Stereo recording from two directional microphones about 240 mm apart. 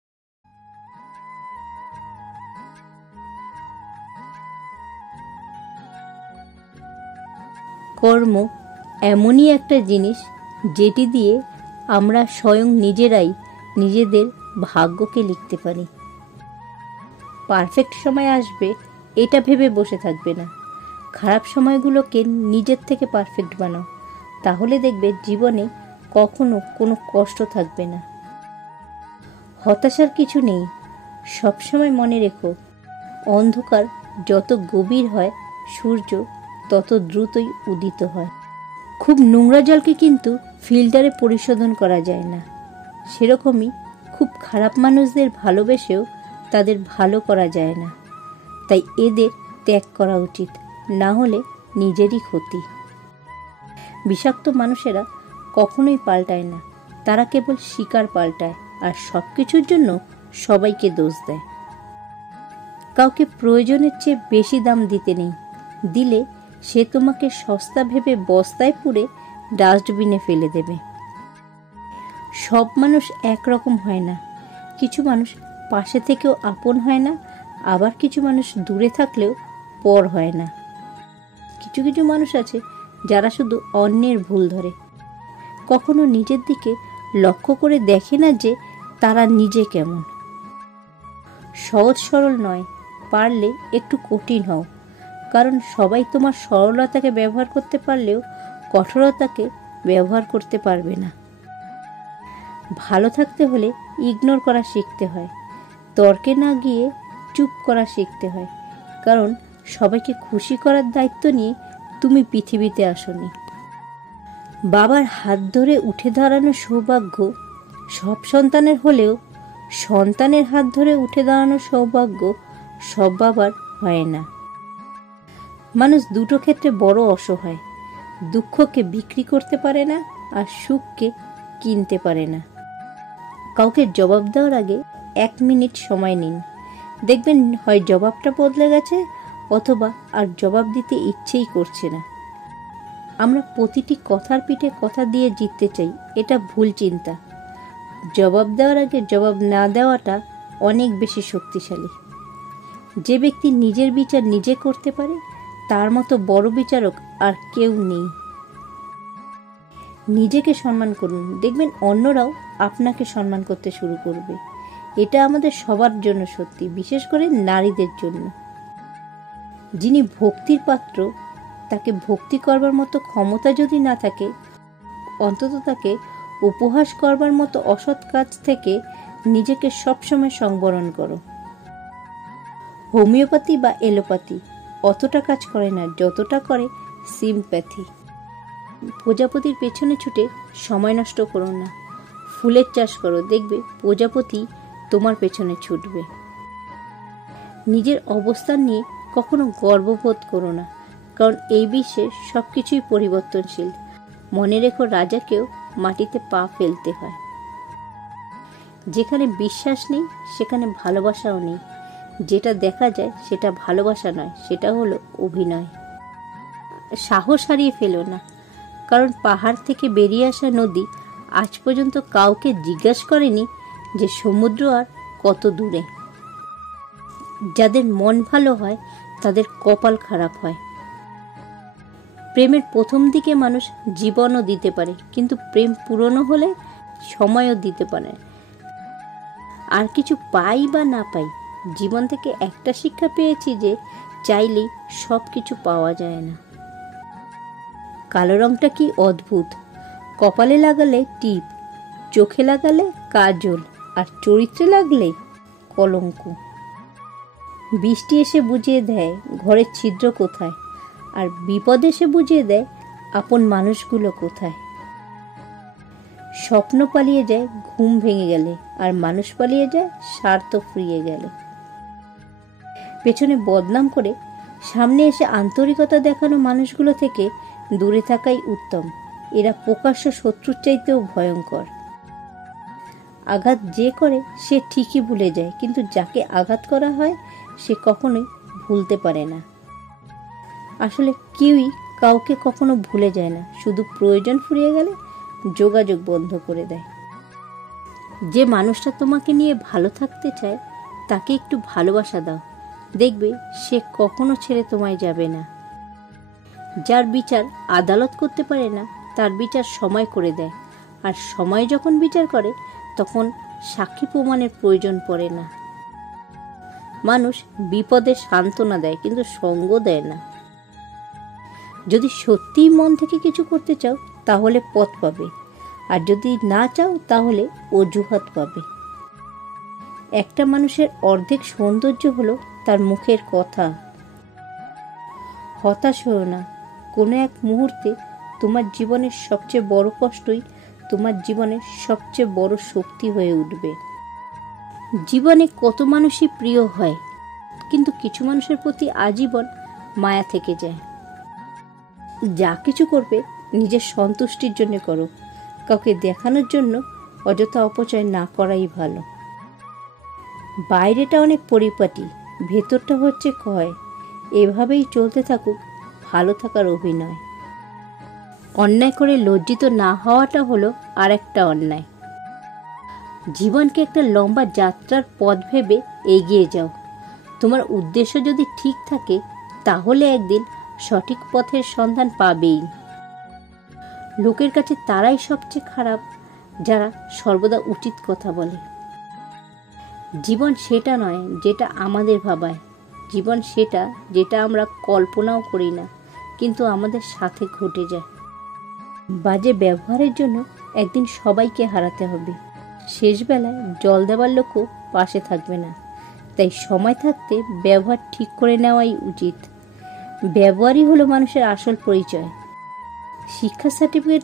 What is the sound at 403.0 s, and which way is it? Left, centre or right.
Speech, right.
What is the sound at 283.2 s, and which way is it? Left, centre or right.
Speech, right.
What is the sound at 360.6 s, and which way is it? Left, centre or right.
Speech, right.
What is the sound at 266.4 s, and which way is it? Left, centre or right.
Speech, right.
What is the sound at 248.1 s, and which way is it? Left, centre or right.
Speech, right.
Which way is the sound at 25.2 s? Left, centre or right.
Right.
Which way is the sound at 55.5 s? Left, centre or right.
Right.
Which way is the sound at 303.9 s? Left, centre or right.
Right.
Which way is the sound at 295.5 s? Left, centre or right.
Right.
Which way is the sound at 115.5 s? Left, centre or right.
Right.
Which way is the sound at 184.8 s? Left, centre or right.
Right.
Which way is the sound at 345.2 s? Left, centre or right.
Right.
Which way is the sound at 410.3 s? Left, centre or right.
Right.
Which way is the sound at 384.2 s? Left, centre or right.
Right.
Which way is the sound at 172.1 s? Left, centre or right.
Right.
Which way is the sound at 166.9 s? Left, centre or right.
Right.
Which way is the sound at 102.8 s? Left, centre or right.
Right.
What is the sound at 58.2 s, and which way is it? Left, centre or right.
Speech, right.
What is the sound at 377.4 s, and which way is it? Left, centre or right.
Speech, right.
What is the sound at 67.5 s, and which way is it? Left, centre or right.
Speech, right.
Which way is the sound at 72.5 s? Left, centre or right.
Right.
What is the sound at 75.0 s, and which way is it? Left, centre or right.
Speech, right.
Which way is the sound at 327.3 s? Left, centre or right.
Right.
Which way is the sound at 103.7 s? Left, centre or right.
Centre.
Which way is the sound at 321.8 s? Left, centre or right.
Right.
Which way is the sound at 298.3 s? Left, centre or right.
Right.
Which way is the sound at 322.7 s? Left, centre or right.
Right.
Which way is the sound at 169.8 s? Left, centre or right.
Right.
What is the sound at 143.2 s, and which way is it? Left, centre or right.
Speech, right.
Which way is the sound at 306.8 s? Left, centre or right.
Right.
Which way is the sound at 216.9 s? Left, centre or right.
Right.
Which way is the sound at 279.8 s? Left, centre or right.
Right.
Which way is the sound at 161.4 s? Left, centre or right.
Right.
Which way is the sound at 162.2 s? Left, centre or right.
Right.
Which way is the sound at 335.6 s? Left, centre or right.
Right.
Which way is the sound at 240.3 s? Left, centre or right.
Right.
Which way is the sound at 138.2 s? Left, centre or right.
Right.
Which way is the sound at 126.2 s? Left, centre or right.
Right.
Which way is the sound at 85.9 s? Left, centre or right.
Right.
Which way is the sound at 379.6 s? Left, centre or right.
Right.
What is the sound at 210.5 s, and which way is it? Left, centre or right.
Speech, right.